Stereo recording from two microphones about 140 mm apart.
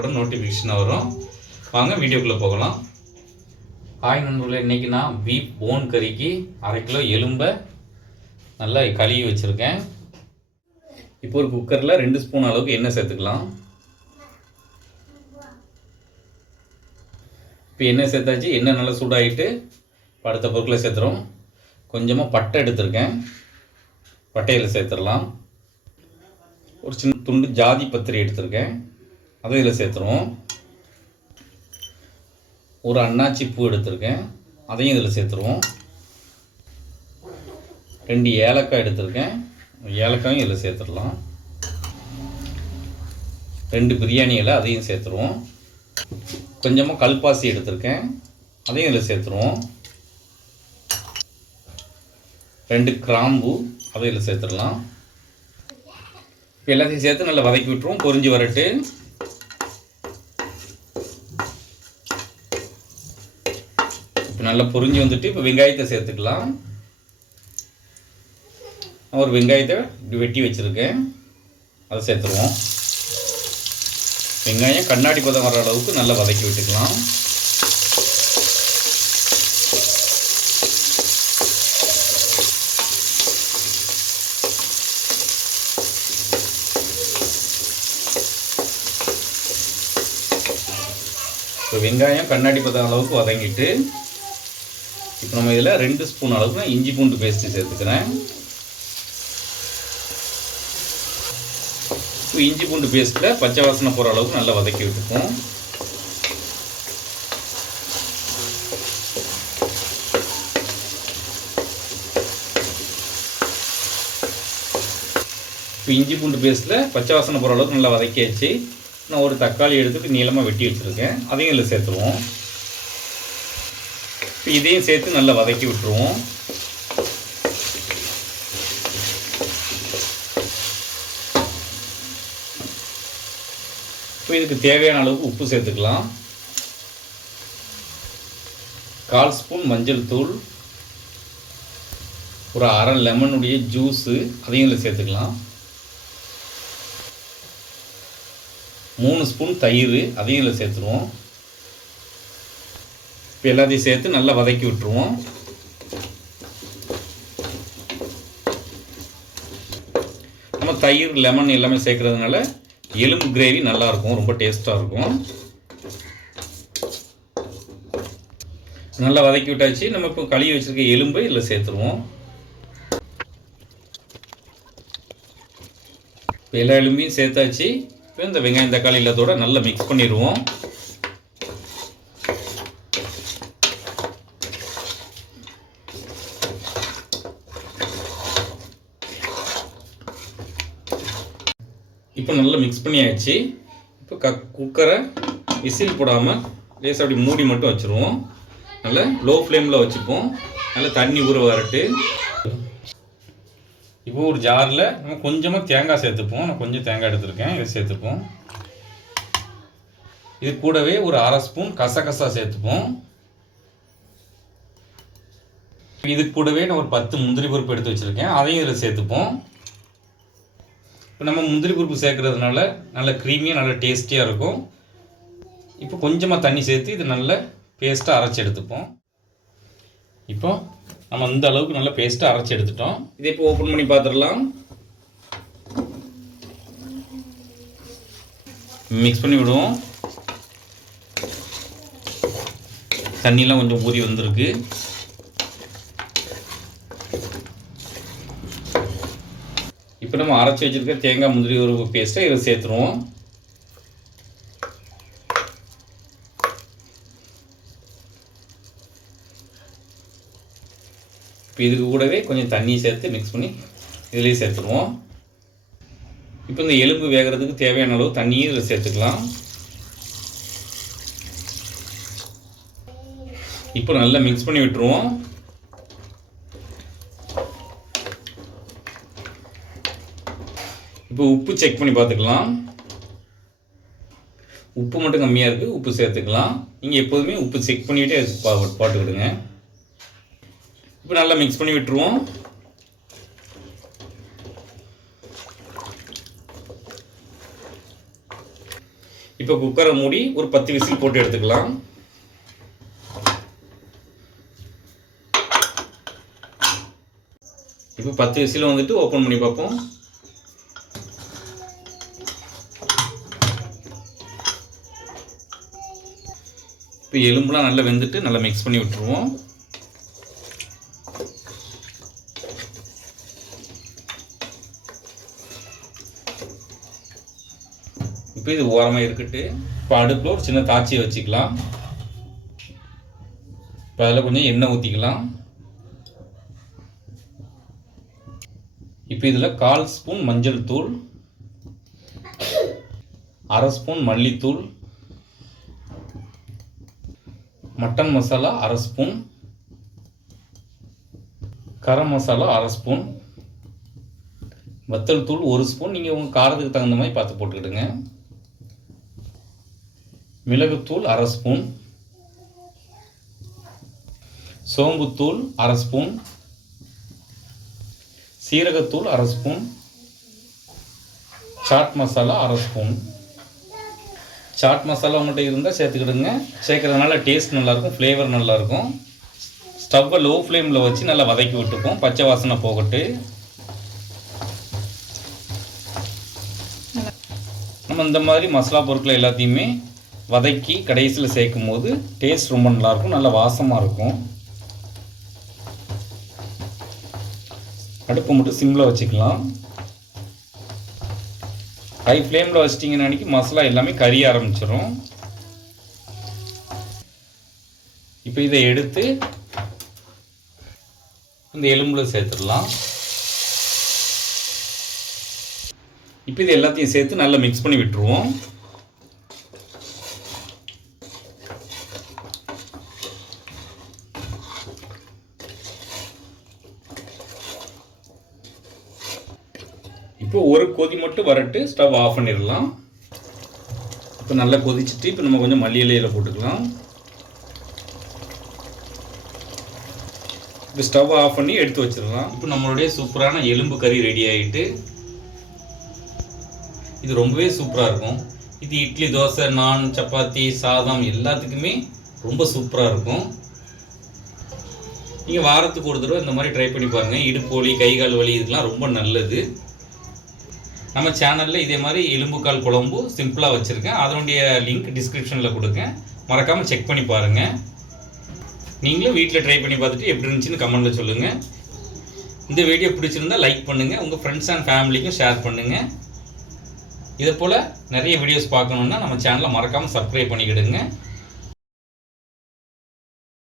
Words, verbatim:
Notification வரும். வாங்க வீடியோக்குள்ளே போகலாம். ஹாய் நண்பர்களே, இன்றைக்கி நான் பீஃப் போன் கறிக்கு அரை கிலோ எலும்பை நல்லா கழுவி வச்சுருக்கேன். இப்போ ஒரு குக்கரில் ரெண்டு ஸ்பூன் அளவுக்கு எண்ணெய் சேர்த்துக்கலாம். இப்போ எண்ணெய் சேர்த்தாச்சு. எண்ணெய் நல்லா சூடாகிட்டு அடுத்த பொருட்களை சேர்த்துறோம். கொஞ்சமாக பட்டை எடுத்திருக்கேன், பட்டையில் சேர்த்துடலாம். ஒரு சின்ன துண்டு ஜாதி பத்திரி எடுத்திருக்கேன், அதை இதில் சேர்த்துருவோம். ஒரு அன்னாச்சி பூ எடுத்திருக்கேன், அதையும் இதில் சேர்த்துருவோம். ரெண்டு ஏலக்காய் எடுத்திருக்கேன், ஏலக்காயும் இதில் சேர்த்துடலாம். ரெண்டு பிரியாணி இலை, அதையும் சேர்த்துருவோம். கொஞ்சமாக கல்பாசி எடுத்திருக்கேன், அதையும் இதில் சேர்த்துருவோம். ரெண்டு கிராம்பு, அதை இதில் சேர்த்துடலாம். எல்லாத்தையும் சேர்த்து நல்லா வதக்கி விட்டுருவோம். பொரிஞ்சு வரட்டு. இப்போ நல்லா பொரிஞ்சு வந்துட்டு இப்போ வெங்காயத்தை சேர்த்துக்கலாம். ஒரு வெங்காயத்தை வெட்டி வச்சுருக்கேன், அதை சேர்த்துருவோம். வெங்காயம் கண்ணாடி பதம் வர அளவுக்கு நல்லா வதக்கி விட்டுக்கலாம். இப்போ வெங்காயம் கண்ணாடி பதம் அளவுக்கு வதங்கிட்டு இப்போ நம்ம இதில் ரெண்டு ஸ்பூன் அளவுக்கு நான் இஞ்சி பூண்டு பேஸ்ட்டு சேர்த்துக்கிறேன். இப்போ இஞ்சி பூண்டு பேஸ்ட்டில் பச்சை வாசனை போகிற அளவுக்கு நல்லா வதக்கி விட்டுப்போம். இப்போ இஞ்சி பூண்டு பேஸ்ட்டில் பச்சை வாசனை போகிற அளவுக்கு நல்லா வதக்கியாச்சு. நான் ஒரு தக்காளி எடுத்துட்டு நீளமாக வெட்டி வச்சுருக்கேன், அதையும் இதில் சேர்த்துருவோம். இப்போ இதையும் சேர்த்து நல்லா வதக்கி விட்டுருவோம். இப்போ இதுக்கு தேவையான அளவுக்கு உப்பு சேர்த்துக்கலாம். கால் ஸ்பூன் மஞ்சள் தூள், ஒரு அரை லெமனுடைய ஜூஸு, அதையும் இதில் சேர்த்துக்கலாம். மூணு ஸ்பூன் தயிர், அதையும் இதில் சேர்த்துருவோம். இப்போ எல்லாத்தையும் சேர்த்து நல்லா வதக்கி விட்டுருவோம். நம்ம தயிர் லெமன் எல்லாமே சேர்க்குறதுனால எலும்பு கிரேவி நல்லாயிருக்கும், ரொம்ப டேஸ்ட்டாக இருக்கும். நல்லா வதக்கி விட்டாச்சு. நம்ம இப்போ கழுவி வச்சுருக்க எலும்பை இதில் சேர்த்துருவோம். இப்போ எல்லா எலும்பையும் சேர்த்தாச்சு. இப்போ இந்த வெங்காயம் தக்காளி எல்லாத்தோட நல்லா மிக்ஸ் பண்ணிடுவோம். இப்போ நல்லா மிக்ஸ் பண்ணியாச்சு. இப்போ க குக்கரை விசில் போடாமல் லேசாக அப்படி மூடி மட்டும் வச்சுருவோம். நல்லா லோ ஃப்ளேமில் வச்சுப்போம். நல்லா தண்ணி ஊற வரட்டு. இப்போ ஒரு ஜாரில் நம்ம கொஞ்சமாக தேங்காய் சேர்த்துப்போம். நான் கொஞ்சம் தேங்காய் எடுத்துருக்கேன், இதை சேர்த்துப்போம். இது கூடவே ஒரு அரை ஸ்பூன் கசகசா சேர்த்துப்போம். இது கூடவே நான் ஒரு பத்து முந்திரி பருப்பு எடுத்து வச்சுருக்கேன், அதையும் இதில் சேர்த்துப்போம். இப்போ நம்ம முந்திரி பருப்பு சேர்க்குறதுனால நல்லா க்ரீமியாக நல்லா டேஸ்டியாக இருக்கும். இப்போ கொஞ்சமாக தண்ணி சேர்த்து இது நல்லா பேஸ்ட்டாக அரைச்சி எடுத்துப்போம். இப்போ நம்ம இந்த அளவுக்கு நல்லா பேஸ்ட்டாக அரைச்சி எடுத்துட்டோம். இதை இப்போ ஓப்பன் பண்ணி பார்த்துடலாம். மிக்ஸ் பண்ணி விடுவோம். தண்ணியெலாம் கொஞ்சம் ஊறி வந்திருக்கு. இப்போ நம்ம அரைச்சி வச்சுருக்க தேங்காய் முந்திரி ஒரு பேஸ்ட்டை இதை சேர்த்துருவோம். இப்போ இதுக்கு கூடவே கொஞ்சம் தண்ணி சேர்த்து மிக்ஸ் பண்ணி இதுலேயே சேர்த்துருவோம். இப்போ இந்த எலும்பு வேகிறதுக்கு தேவையான அளவு தண்ணியும் இதில் சேர்த்துக்கலாம். இப்போ நல்லா மிக்ஸ் பண்ணி விட்டுருவோம். இப்போ உப்பு செக் பண்ணி பார்த்துக்கலாம். உப்பு மட்டும் கம்மியாக இருக்குது, உப்பு சேர்த்துக்கலாம். நீங்கள் எப்போதுமே உப்பு செக் பண்ணிவிட்டு போட்டுக்கிடுங்க. இப்போ நல்லா மிக்ஸ் பண்ணி விட்டுருவோம். இப்போ குக்கரை மூடி ஒரு பத்து விசில் போட்டு எடுத்துக்கலாம். இப்போ பத்து விசில் வந்துட்டு ஓப்பன் பண்ணி பார்ப்போம். இப்போ எலும்புலாம் நல்லா வெந்துட்டு நல்லா மிக்ஸ் பண்ணி விட்டுருவோம். இப்போ இது ஓரமாக இருக்கட்டு. இப்போ அடுப்பில் ஒரு சின்ன தாச்சியை வச்சுக்கலாம். இப்போ அதில் கொஞ்சம் எண்ணெய் ஊற்றிக்கலாம். இப்போ இதில் கால் ஸ்பூன் மஞ்சள் தூள், அரை ஸ்பூன் மல்லித்தூள், மட்டன் மசாலா அரை ஸ்பூன், கரம் மசாலா அரை ஸ்பூன், வத்தல் தூள் ஒரு ஸ்பூன். நீங்கள் உங்கள் காரத்துக்கு தகுந்த மாதிரி பார்த்து போட்டுக்கிடுங்க. மிளகுத்தூள் அரை ஸ்பூன், சோம்புத்தூள் அரை ஸ்பூன், சீரகத்தூள் அரை ஸ்பூன், சாட் மசாலா அரை ஸ்பூன். சாட் மசாலா உங்கள்கிட்ட இருந்தால் சேர்த்துக்கிடுங்க. சேர்க்குறதுனால டேஸ்ட் நல்லாயிருக்கும், ஃப்ளேவர் நல்லாயிருக்கும். ஸ்டவ்வை லோ ஃப்ளேமில் வச்சு நல்லா வதக்கி விட்டுப்போம், பச்சை வாசனை போகட்டு. நம்ம இந்த மாதிரி மசாலா பொருட்களை எல்லாத்தையுமே வதக்கி கடைசியில் சேர்க்கும் போது டேஸ்ட் ரொம்ப நல்லாயிருக்கும், நல்லா வாசமாக இருக்கும். அடுப்பு மட்டும் சிம்மில் வச்சுக்கலாம். ஹை ஃப்ளேமில் வச்சிட்டிங்கன்னா அன்றைக்கி மசாலா எல்லாமே கரிய ஆரம்பிச்சிடும். இப்போ இதை எடுத்து இந்த எலும்பில் சேர்த்துடலாம். இப்போ இது எல்லாத்தையும் சேர்த்து நல்லா மிக்ஸ் பண்ணி விட்டுருவோம். இப்போ ஒரு கொதி மட்டும் வரட்டு, ஸ்டவ் ஆஃப் பண்ணிடலாம். இப்போ நல்லா கொதிச்சுட்டு இப்போ நம்ம கொஞ்சம் மல்லி இலையில் போட்டுக்கலாம். இப்போ ஸ்டவ் ஆஃப் பண்ணி எடுத்து வச்சிடலாம். இப்போ நம்மளுடைய சூப்பரான எலும்பு கறி ரெடி ஆகிட்டு, இது ரொம்பவே சூப்பராக இருக்கும். இது இட்லி, தோசை, நான், சப்பாத்தி, சாதம் எல்லாத்துக்குமே ரொம்ப சூப்பராக இருக்கும். நீங்கள் வாரத்துக்கு ஒரு தடவை இந்த மாதிரி ட்ரை பண்ணி பாருங்கள். இடுப்பு வலி, கை கால் வலி இதுக்கெலாம் ரொம்ப நல்லது. நம்ம சேனலில் இதே மாதிரி எலும்புக்கால் குழம்பு சிம்பிளாக வச்சுருக்கேன். அதனுடைய லிங்க் டிஸ்கிரிப்ஷனில் கொடுக்கேன், மறக்காமல் செக் பண்ணி பாருங்கள். நீங்களும் வீட்டில் ட்ரை பண்ணி பார்த்துட்டு எப்படி இருந்துச்சுன்னு கமெண்ட்டில் சொல்லுங்கள். இந்த வீடியோ பிடிச்சிருந்தால் லைக் பண்ணுங்கள், உங்கள் ஃப்ரெண்ட்ஸ் அண்ட் ஃபேமிலிக்கும் ஷேர் பண்ணுங்கள். இதே போல் நிறைய வீடியோஸ் பார்க்கணுன்னா நம்ம சேனலை மறக்காமல் சப்ஸ்கிரைப் பண்ணிக்கிடுங்க.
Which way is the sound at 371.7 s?
45° right (ahead or behind).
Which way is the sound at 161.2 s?
70° right (ahead or behind).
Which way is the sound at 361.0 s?
55° right (ahead or behind).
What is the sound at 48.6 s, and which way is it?
Speech, 50° right (ahead or behind).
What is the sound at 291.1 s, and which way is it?
Speech, 70° right (ahead or behind).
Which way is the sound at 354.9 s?
45° right (ahead or behind).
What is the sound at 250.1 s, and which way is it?
Speech, 50° right (ahead or behind).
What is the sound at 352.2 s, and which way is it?
Speech, 50° right (ahead or behind).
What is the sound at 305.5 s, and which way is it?
Tick-tock, 10° left (ahead or behind).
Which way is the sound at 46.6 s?
45° right (ahead or behind).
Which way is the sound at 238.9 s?
60° right (ahead or behind).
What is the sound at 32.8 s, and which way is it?
Speech, 50° right (ahead or behind).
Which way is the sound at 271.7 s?
Centre (ahead or behind).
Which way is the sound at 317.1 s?
85° right.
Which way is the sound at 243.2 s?
60° right (ahead or behind).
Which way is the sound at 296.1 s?
5° left (ahead or behind).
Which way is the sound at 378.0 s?
50° right (ahead or behind).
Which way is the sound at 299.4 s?
80° right.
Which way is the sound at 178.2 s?
80° right.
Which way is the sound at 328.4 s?
65° right (ahead or behind).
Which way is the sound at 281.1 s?
65° right (ahead or behind).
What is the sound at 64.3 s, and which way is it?
A man's voice, 65° right (ahead or behind).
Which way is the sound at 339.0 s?
50° right (ahead or behind).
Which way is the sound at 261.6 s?
55° right (ahead or behind).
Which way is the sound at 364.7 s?
55° right (ahead or behind).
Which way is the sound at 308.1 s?
90° right.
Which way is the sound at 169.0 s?
75° right (ahead or behind).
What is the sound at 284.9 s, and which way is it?
Speech, 60° right (ahead or behind).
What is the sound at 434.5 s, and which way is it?
A man's voice, 90° right.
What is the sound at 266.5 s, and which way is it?
Speech, 55° right (ahead or behind).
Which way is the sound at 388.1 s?
55° right (ahead or behind).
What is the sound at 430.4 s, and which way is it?
Speech, 65° right (ahead or behind).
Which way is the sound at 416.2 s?
65° right (ahead or behind).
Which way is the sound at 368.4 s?
45° right (ahead or behind).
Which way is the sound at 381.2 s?
55° right (ahead or behind).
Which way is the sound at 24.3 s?
55° right (ahead or behind).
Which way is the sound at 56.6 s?
75° right (ahead or behind).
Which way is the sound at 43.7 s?
50° right (ahead or behind).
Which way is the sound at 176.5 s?
85° right.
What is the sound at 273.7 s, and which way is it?
Speech, 60° right (ahead or behind).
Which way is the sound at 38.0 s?
50° right (ahead or behind).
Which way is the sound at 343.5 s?
45° right (ahead or behind).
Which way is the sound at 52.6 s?
45° right (ahead or behind).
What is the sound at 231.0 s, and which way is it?
Speech, 50° right (ahead or behind).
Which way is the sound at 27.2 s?
50° right (ahead or behind).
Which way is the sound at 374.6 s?
50° right (ahead or behind).